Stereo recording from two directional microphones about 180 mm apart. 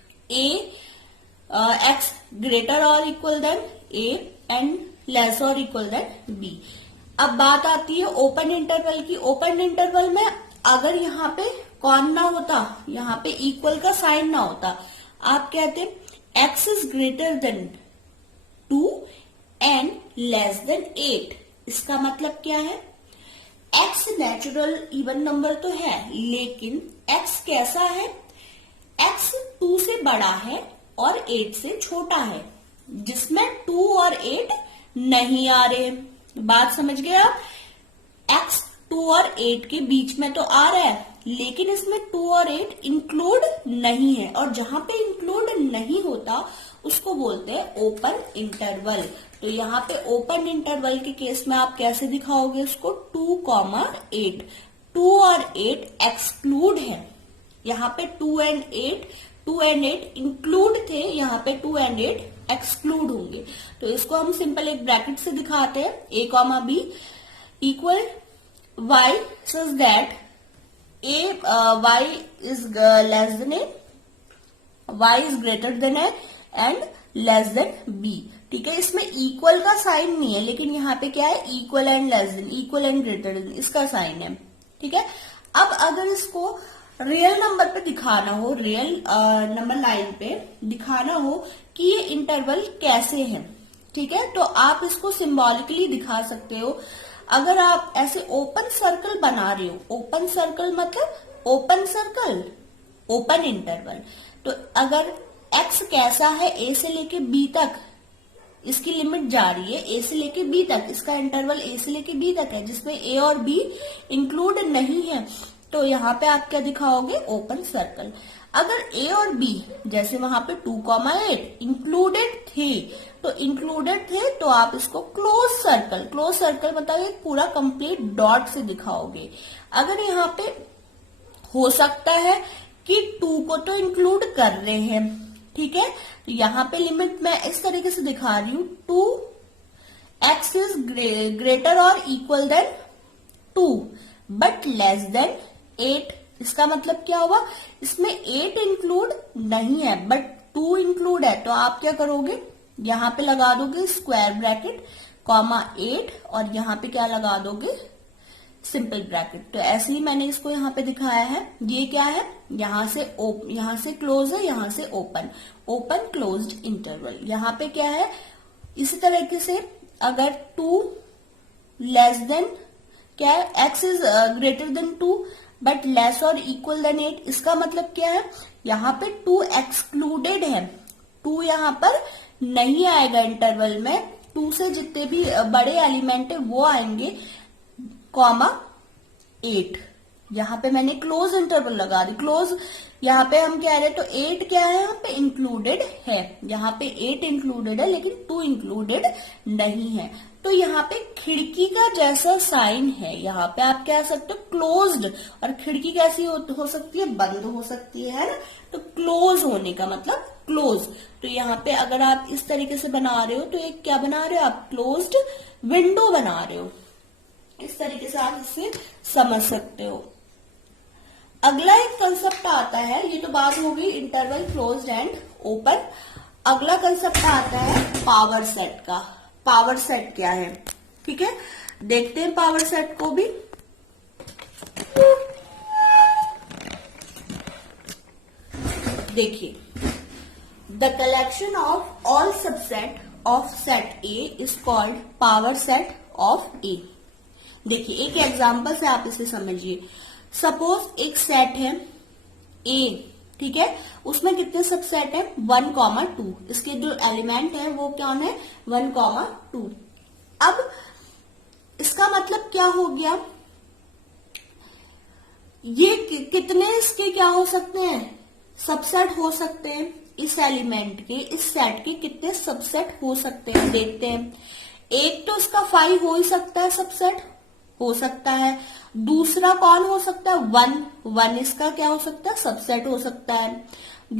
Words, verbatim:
A uh, X greater or equal than A and less or equal than B. अब बात आती है open interval की. Open interval में अगर यहाँ पे कौन ना होता, यहाँ पे इक्वल का साइन ना होता, आप कहते x is greater than to and less than eight. इसका मतलब क्या है, x नेचुरल इवन नंबर तो है, लेकिन x कैसा है, x टू से बड़ा है और एट से छोटा है, जिसमें टू और एट नहीं आ रहे. बात समझ गए आप. x टू और एट के बीच में तो आ रहा है, लेकिन इसमें टू और एट इंक्लूड नहीं है, और जहां पे इंक्लूड नहीं होता उसको बोलते हैं ओपन इंटरवल. तो यहाँ पे ओपन इंटरवल के केस में आप कैसे दिखाओगे इसको, टू कॉमा एट. टू और एट एक्सक्लूड है. यहाँ पे to and eight to and eight include थे, यहाँ पे टू एंड एट एक्सक्लूड होंगे. तो इसको हम सिंपल एक ब्रैकेट से दिखाते हैं, a comma B equal y such that a uh, y is uh, less than a, y is greater than a and less than b. ठीक है, इसमें इक्वल का साइन नहीं है, लेकिन यहाँ पे क्या है, equal and less than, equal and greater than, इसका साइन है. ठीक है, अब अगर इसको रियल नंबर पे दिखाना हो, रियल नंबर लाइन पे दिखाना हो कि ये इंटरवल कैसे है, ठीक है, तो आप इसको सिंबॉलिकली दिखा सकते हो. अगर आप ऐसे ओपन सर्कल बना रहे हो, ओपन सर्कल मतलब ओपन सर्कल ओपन इंटरवल, तो अगर x कैसा है, a से लेके b तक इसकी लिमिट जा रही है, a से लेके b तक, इसका इंटरवल a से लेके b तक है, जिसमें a और b इंक्लूड नहीं है, तो यहाँ पे आप क्या दिखाओगे, ओपन सर्कल. अगर a और b जैसे वहां पे टू कॉमा एट इंक्लूडेड थे, तो इंक्लूडेड थे तो आप इसको क्लोज सर्कल, क्लोज सर्कल मतलब एक पूरा कंप्लीट डॉट से दिखाओगे. अगर यहाँ पे हो सकता है कि टू को तो इंक्लूड कर रहे हैं, ठीक है, तो यहाँ पे लिमिट मैं इस तरीके से दिखा रही हूं, टू एक्स इज ग्रेटर और equal then to but less than eight. इसका मतलब क्या हुआ, इसमें एट इंक्लूड नहीं है बट टू इंक्लूड है, तो आप क्या करोगे, यहाँ पे लगा दोगे स्क्वायर ब्रैकेट कॉमा एट, और यहाँ पे क्या लगा दोगे, सिंपल ब्रैकेट. तो ऐसे ही मैंने इसको यहाँ पे दिखाया है. ये क्या है, यहाँ से यहाँ से क्लोज है, यहाँ से ओपन, ओपन क्लोज्ड इंटरवल. यहाँ पे क्या है, इसी तरीके से अगर टू लेस देन क्या है, x is greater than to but less और इक्वल देन एट. इसका मतलब क्या है, यहाँ पे टू एक्सक्लूडेड है, टू यहाँ पर नहीं आएगा इंटरवल में, टू से जितने भी बड़े एलिमेंट है वो आएंगे, कॉमा एट. यहाँ पे मैंने क्लोज इंटरवल लगा दी, क्लोज यहाँ पे हम कह रहे हैं, तो एट क्या है, यहाँ पे इंक्लूडेड है, यहाँ पे एट इंक्लूडेड है लेकिन टू इंक्लूडेड नहीं है. तो यहाँ पे खिड़की का जैसा साइन है, यहाँ पे आप कह सकते हो क्लोज्ड, और खिड़की कैसी हो, हो सकती है, बंद हो सकती है ना, तो क्लोज होने का मतलब क्लोज. तो यहाँ पे अगर आप इस तरीके से बना रहे हो तो एक क्या बना रहे हो आप, क्लोज्ड विंडो बना रहे हो. इस तरीके से आप इसे समझ सकते हो. अगला एक कंसेप्ट आता है, ये तो बात हो गई इंटरवल क्लोज्ड एंड ओपन. अगला कंसेप्ट आता है पावर सेट का. पावर सेट क्या है, ठीक है, देखते हैं पावर सेट को भी. देखिए, the collection of all subset of set A is called power set of ए. देखिए, एक एग्जांपल से आप इसे समझिए. सपोज एक सेट है ए, ठीक है, उसमें कितने सबसेट है, वन कॉमा टू. इसके जो एलिमेंट है वो क्या है, वन कॉमा टू. अब इसका मतलब क्या हो गया, ये कितने इसके क्या हो सकते हैं, सबसेट हो सकते हैं. इस एलिमेंट के, इस सेट के कितने सबसेट हो सकते हैं, देखते हैं. एक तो इसका फाइव हो ही सकता है, सबसेट हो सकता है. दूसरा कौन हो सकता है, वन, वन इसका क्या हो सकता है, सबसेट हो सकता है.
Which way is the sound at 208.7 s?
30° left (ahead or behind).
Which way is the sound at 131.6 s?
25° left (ahead or behind).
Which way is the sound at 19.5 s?
35° left (ahead or behind).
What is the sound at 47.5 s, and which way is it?
A woman's voice, 30° left (ahead or behind).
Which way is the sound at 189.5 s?
20° left (ahead or behind).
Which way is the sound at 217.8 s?
35° left (ahead or behind).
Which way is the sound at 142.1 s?
25° left (ahead or behind).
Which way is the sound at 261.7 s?
25° left (ahead or behind).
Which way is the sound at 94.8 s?
25° left (ahead or behind).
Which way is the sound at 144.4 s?
25° left (ahead or behind).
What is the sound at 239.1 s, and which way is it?
A woman's voice, 25° left (ahead or behind).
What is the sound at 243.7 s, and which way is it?
A woman's voice, 25° left (ahead or behind).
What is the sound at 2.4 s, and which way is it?
A woman's voice, 30° left (ahead or behind).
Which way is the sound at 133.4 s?
25° left (ahead or behind).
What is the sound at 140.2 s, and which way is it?
A woman's voice, 20° left (ahead or behind).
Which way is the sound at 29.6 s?
30° left (ahead or behind).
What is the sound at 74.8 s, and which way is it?
A woman's voice, 25° left (ahead or behind).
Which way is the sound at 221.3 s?
35° left (ahead or behind).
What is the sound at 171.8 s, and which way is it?
A woman's voice, 25° left (ahead or behind).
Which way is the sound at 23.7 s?
25° left (ahead or behind).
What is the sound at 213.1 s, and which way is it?
A woman's voice, 30° left (ahead or behind).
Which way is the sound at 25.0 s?
30° left (ahead or behind).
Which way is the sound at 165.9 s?
25° left (ahead or behind).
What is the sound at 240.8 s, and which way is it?
A woman's voice, 25° left (ahead or behind).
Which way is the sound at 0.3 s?
25° left (ahead or behind).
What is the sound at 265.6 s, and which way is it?
Speech, 25° left (ahead or behind).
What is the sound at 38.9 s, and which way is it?
A woman's voice, 30° left (ahead or behind).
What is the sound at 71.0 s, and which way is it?
A woman's voice, 25° left (ahead or behind).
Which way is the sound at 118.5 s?
25° left (ahead or behind).